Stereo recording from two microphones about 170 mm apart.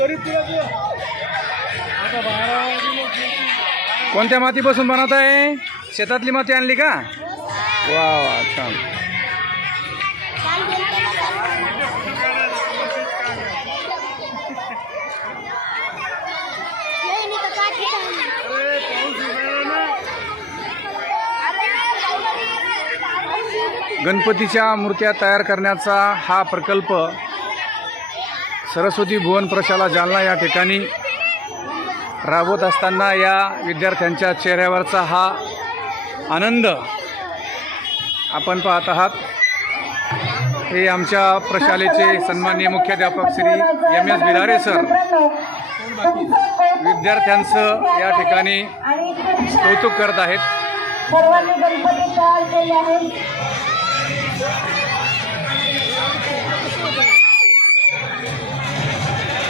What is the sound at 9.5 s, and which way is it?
Music, 90° right.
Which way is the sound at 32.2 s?
10° right (ahead or behind).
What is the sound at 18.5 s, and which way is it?
Chatter, 30° right (ahead or behind).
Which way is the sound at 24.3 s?
10° right (ahead or behind).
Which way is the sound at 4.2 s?
20° right (ahead or behind).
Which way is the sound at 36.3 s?
15° right (ahead or behind).